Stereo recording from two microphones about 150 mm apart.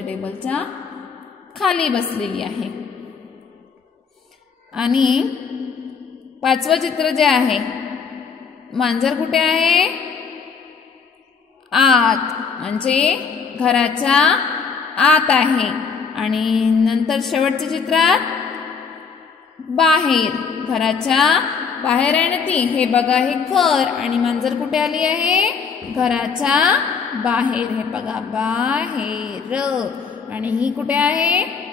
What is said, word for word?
टेबलच्या खाली बसलेली आहे. आणि पाचवं चित्र जे आहे, मांजर कुठे आहे? आत, म्हणजे घराच्या आत आहे. आणि नंतर शेवटच्या चित्रात बाहेर, घराच्या बाहेर आहे ना ती. हे बघा, हे घर आणि मांजर कुठे आली आहे? घराच्या बाहेर. हे बघा बाहेर. आणि ही कुठे आहे?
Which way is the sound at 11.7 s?
Centre (ahead or behind).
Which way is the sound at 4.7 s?
5° right (ahead or behind).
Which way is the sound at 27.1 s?
5° right (ahead or behind).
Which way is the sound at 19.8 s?
Centre (ahead or behind).